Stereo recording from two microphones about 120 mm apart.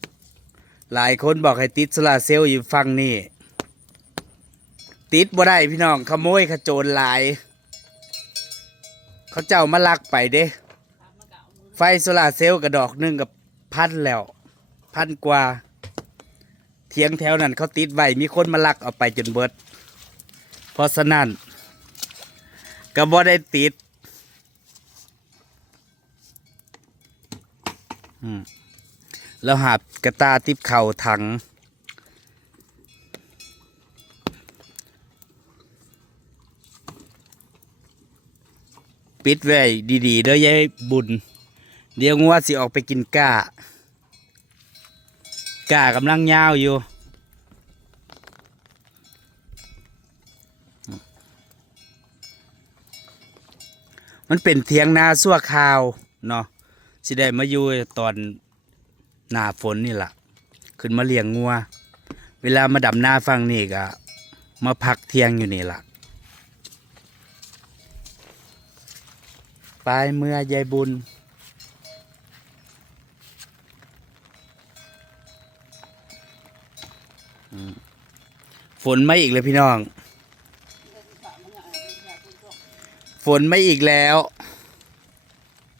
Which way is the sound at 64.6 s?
40° right (ahead or behind).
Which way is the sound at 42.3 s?
25° right (ahead or behind).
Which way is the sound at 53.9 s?
30° right (ahead or behind).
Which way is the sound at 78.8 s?
50° right (ahead or behind).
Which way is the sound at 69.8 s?
30° right (ahead or behind).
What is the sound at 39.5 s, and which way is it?
Speech, 35° right (ahead or behind).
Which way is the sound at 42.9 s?
25° right (ahead or behind).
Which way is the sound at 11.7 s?
30° right (ahead or behind).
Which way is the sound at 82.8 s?
30° right (ahead or behind).